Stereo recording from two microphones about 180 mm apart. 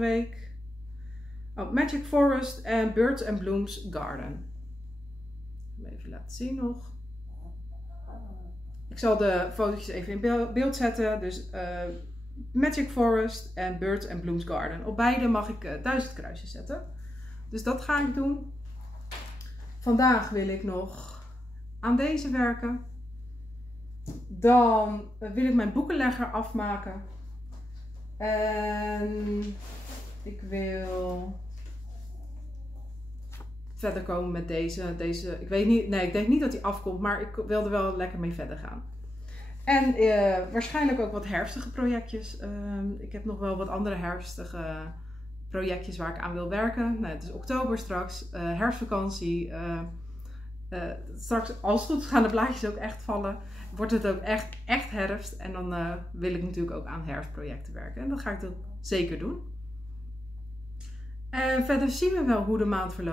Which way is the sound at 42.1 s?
5° right (ahead or behind).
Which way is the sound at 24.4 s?
10° left (ahead or behind).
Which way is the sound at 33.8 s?
Centre (ahead or behind).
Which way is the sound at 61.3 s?
Centre (ahead or behind).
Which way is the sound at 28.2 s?
20° left (ahead or behind).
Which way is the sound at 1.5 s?
Centre (ahead or behind).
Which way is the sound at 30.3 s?
15° left (ahead or behind).